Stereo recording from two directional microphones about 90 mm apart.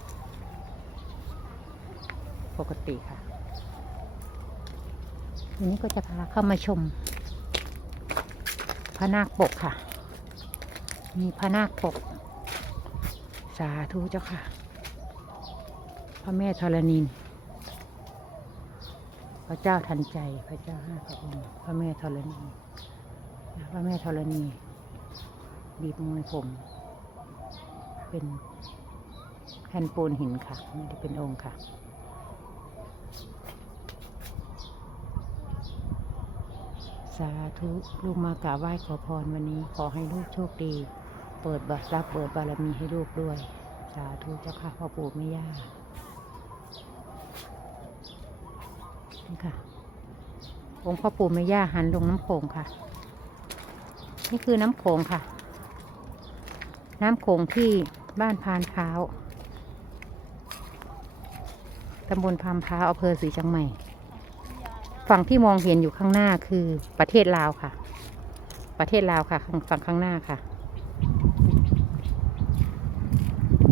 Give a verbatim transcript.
ปกติค่ะวันนี้ก็จะพาเข้ามาชมพระนาคปกค่ะมีพระนาคปกสาธุเจ้าค่ะพระแม่ธรณีพระเจ้าทันใจพระเจ้าห้าพระองค์พระแม่ธรณีพระแม่ธรณีบีบมวยผมเป็นแผ่นปูนหินค่ะไม่ได้เป็นองค์ค่ะสาธุลูกมากราบไหว้ขอพรวันนี้ขอให้ลูกโชคดีเปิดบัตรรับเปิดบารมีให้ลูกด้วยสาธุเจ้าค่ะพ่อปู่แม่ย่านี่ค่ะองค์พ่อปู่แม่ย่าหันลงน้ำโขงค่ะนี่คือน้ำโขงค่ะน้ำโขงที่บ้านพานพร้าวตำบลพานพร้าวอำเภอศรีจังใหม่ฝั่งที่มองเห็นอยู่ข้างหน้าคือประเทศลาวค่ะประเทศลาวค่ะฝั่งข้างหน้าค่ะ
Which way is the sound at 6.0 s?
50° left (ahead or behind).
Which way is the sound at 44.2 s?
50° right (ahead or behind).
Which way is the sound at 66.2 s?
35° right (ahead or behind).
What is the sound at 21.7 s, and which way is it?
Speech, 20° right (ahead or behind).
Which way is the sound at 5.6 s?
35° left (ahead or behind).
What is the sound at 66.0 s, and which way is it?
Speech, 20° right (ahead or behind).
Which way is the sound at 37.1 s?
70° right (ahead or behind).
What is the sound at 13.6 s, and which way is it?
Speech, 5° right (ahead or behind).